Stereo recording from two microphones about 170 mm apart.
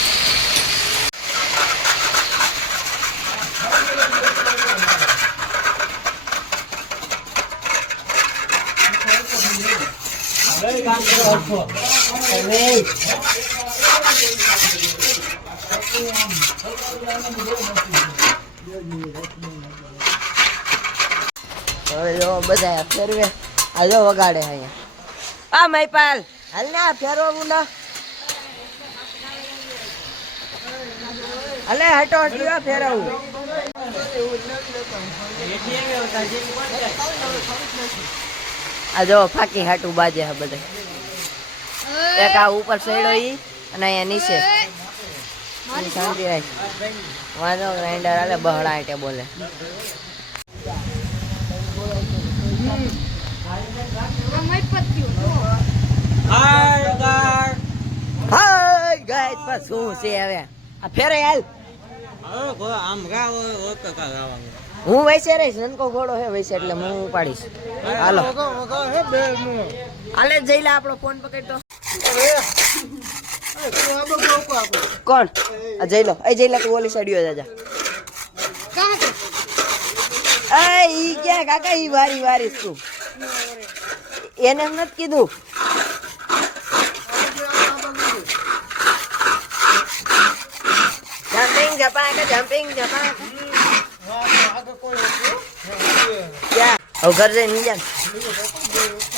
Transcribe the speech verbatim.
કામ કરો હરખો હવે જો બધા ફેરવે આ જો વગાડે અહીંયા આ મૈપાલ હાલ ને આ ફેરવું ના અલે હટો હટી ફેરવું આ જો ફાકી હાટું બાજે હા બધા એક આ ઉપર સડ્યો ઈ અને અહીંયા નીચે શાંતિ રાખ વાંધો ગ્રાઇન્ડર આલે બહડા આટે બોલે હાય ગાય હાય ગાય પર શું છે હવે આ ફેરે હાલ આમ ગાવ ઓતો કા ગાવાનું હું વૈસે રહીશ નનકો ઘોડો હે વૈસે એટલે હું ઉપાડીશ હાલો હાલે જઈલા આપણો ફોન પકડતો કોણ આ જઈલો એ જઈલા તું ઓલી સાઈડ જાજા એ ઈ ક્યાં કાકા ઈ વારી વારી તું એને એમ નથી કીધું જમ્પિંગ જપાકા જમ્પિંગ જપાકા क्या और घर से नहीं जान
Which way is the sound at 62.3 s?
25° right (ahead or behind).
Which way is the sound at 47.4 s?
5° left (ahead or behind).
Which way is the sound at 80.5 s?
5° right (ahead or behind).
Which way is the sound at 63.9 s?
75° right (ahead or behind).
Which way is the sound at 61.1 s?
5° right (ahead or behind).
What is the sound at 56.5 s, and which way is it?
Female singing, 30° right (ahead or behind).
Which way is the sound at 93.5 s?
55° right (ahead or behind).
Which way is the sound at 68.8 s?
45° right (ahead or behind).